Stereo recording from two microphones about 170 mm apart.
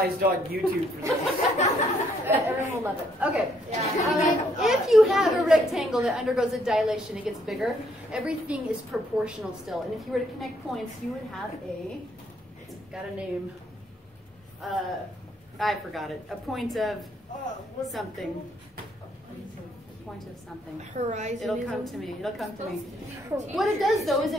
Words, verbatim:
on YouTube for this. Everyone will love it. Okay. Yeah. Um, if you have a rectangle that undergoes a dilation, it gets bigger. Everything is proportional still. And if you were to connect points, you would have a, it's got a name. Uh, I forgot it. A point of something. A point of something. Horizon. It'll come to me. It'll come to me. What it does though is it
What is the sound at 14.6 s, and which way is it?
A woman's voice, centre (ahead or behind).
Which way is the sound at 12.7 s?
Centre (ahead or behind).